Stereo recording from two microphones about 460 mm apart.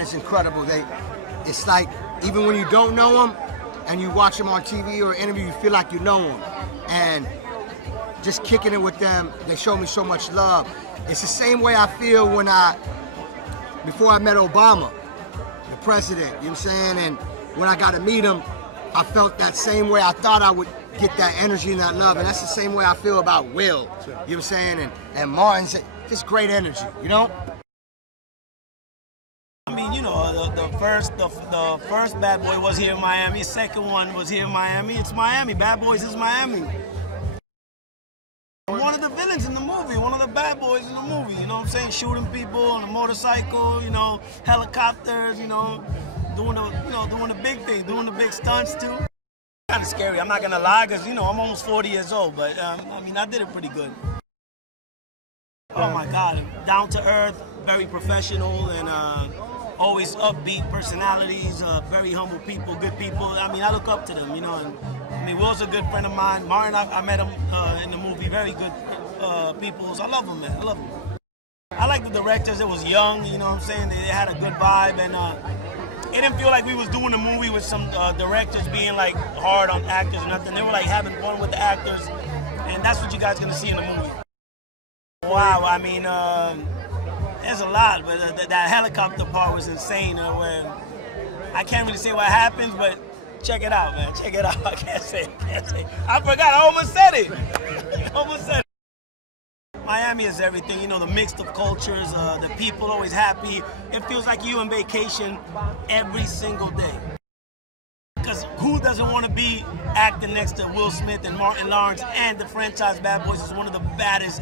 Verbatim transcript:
It's incredible. They, it's like even when you don't know them and you watch them on T V or interview, you feel like you know them. And just kicking it with them, they show me so much love. It's the same way I feel when I, before I met Obama, the president, you know what I'm saying? And when I got to meet him, I felt that same way. I thought I would get that energy and that love. And that's the same way I feel about Will, you know what I'm saying? And, and Martin's just great energy, you know? I mean, you know, the, the first the, the first Bad Boy was here in Miami. Second one was here in Miami. It's Miami. Bad Boys is Miami. One of the villains in the movie, one of the bad boys in the movie, you know what I'm saying? Shooting people on a motorcycle, you know, helicopters, you know, doing the, you know, doing the big thing, doing the big stunts too. Kind of scary, I'm not gonna lie, because, you know, I'm almost forty years old, but, um, I mean, I did it pretty good. Oh my God, down to earth, very professional, and uh, always upbeat personalities, uh, very humble people, good people. I mean, I look up to them, you know, and I mean, Will's a good friend of mine. Martin, I, I met him uh, in the movie, very good uh, people. So I love him, man, I love him. I like the directors, it was young, you know what I'm saying? They, they had a good vibe, and uh, it didn't feel like we was doing a movie with some uh, directors being like hard on actors or nothing. They were like having fun with the actors, and that's what you guys gonna see in the movie. Wow, I mean, uh, there's a lot, but uh, th that helicopter part was insane. Uh, where I can't really say what happens, but check it out, man. Check it out. I can't say it. I can't say it. I forgot. I almost said it. I almost said it. Miami is everything. You know, the mix of cultures, uh, the people always happy. It feels like you on vacation every single day. Because who doesn't want to be acting next to Will Smith and Martin Lawrence and the franchise Bad Boys is one of the baddest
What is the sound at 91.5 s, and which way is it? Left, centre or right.
Speech, left.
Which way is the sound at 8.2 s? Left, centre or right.
Left.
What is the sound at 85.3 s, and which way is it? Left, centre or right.
A man's voice, left.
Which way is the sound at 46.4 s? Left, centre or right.
Left.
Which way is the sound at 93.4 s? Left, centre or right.
Left.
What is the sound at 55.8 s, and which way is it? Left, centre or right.
Speech, left.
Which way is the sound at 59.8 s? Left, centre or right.
Left.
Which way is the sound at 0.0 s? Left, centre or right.
Left.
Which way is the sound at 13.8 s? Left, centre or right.
Left.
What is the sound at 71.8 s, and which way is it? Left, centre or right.
A man's voice, left.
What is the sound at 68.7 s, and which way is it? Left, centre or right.
Music, left.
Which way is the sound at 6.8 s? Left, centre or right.
Left.